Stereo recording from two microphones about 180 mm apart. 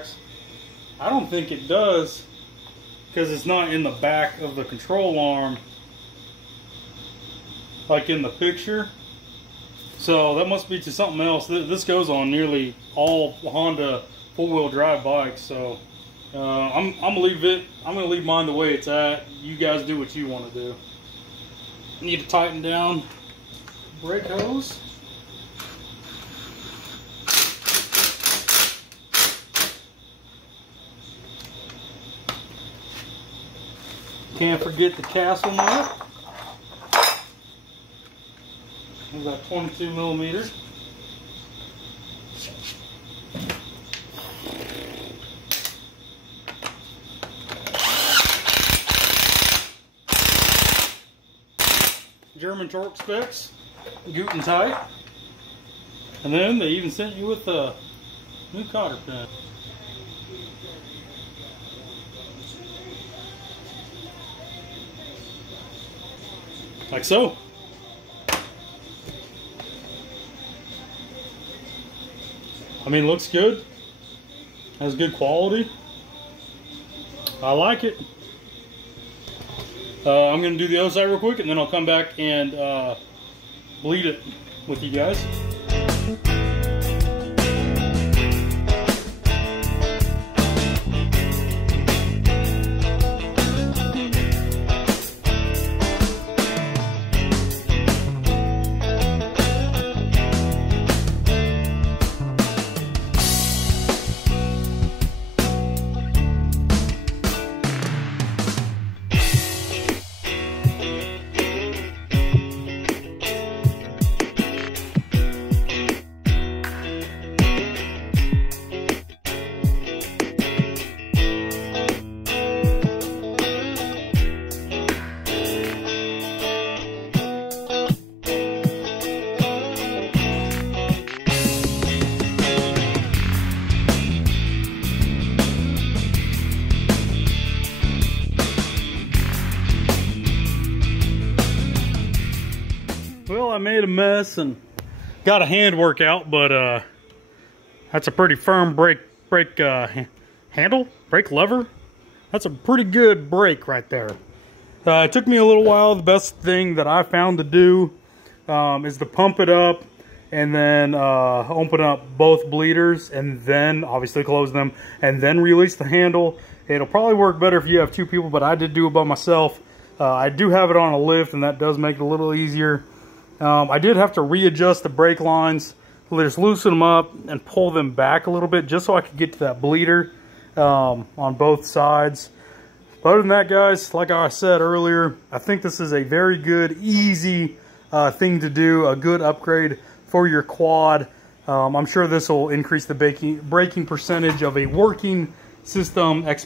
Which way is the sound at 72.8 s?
35° right (ahead or behind).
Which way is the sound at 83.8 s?
35° right (ahead or behind).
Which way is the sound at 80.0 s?
40° right (ahead or behind).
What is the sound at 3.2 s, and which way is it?
A man's voice, 45° right (ahead or behind).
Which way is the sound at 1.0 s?
30° right (ahead or behind).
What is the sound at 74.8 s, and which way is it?
Speech, 35° right (ahead or behind).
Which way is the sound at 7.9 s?
45° right (ahead or behind).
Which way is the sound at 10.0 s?
45° right (ahead or behind).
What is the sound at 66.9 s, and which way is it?
Speech, 40° right (ahead or behind).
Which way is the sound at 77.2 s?
35° right (ahead or behind).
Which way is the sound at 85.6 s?
Centre (ahead or behind).